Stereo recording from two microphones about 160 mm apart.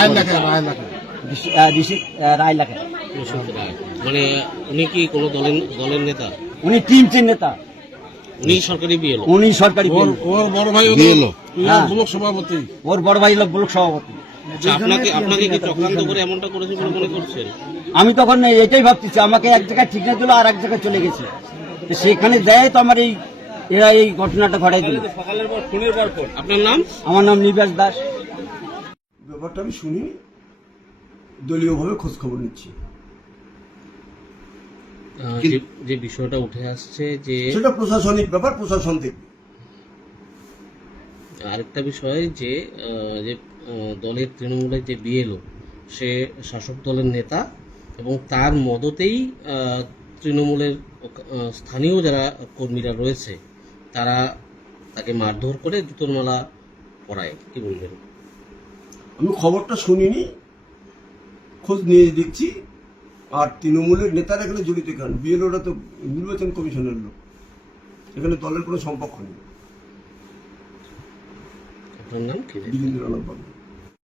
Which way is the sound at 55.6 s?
55° left (ahead or behind).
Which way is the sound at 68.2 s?
Centre (ahead or behind).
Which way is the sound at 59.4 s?
Centre (ahead or behind).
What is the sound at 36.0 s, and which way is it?
Speech, 55° left (ahead or behind).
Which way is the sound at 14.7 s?
90° right.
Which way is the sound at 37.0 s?
50° left (ahead or behind).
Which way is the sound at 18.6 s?
30° right (ahead or behind).